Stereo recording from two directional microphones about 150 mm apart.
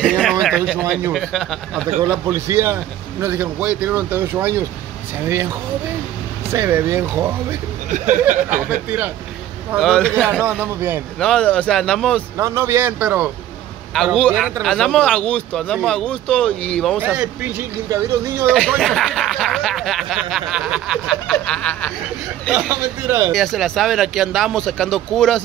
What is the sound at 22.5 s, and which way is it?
Speech, 10° right (ahead or behind).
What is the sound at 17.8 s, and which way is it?
Speech, 20° right (ahead or behind).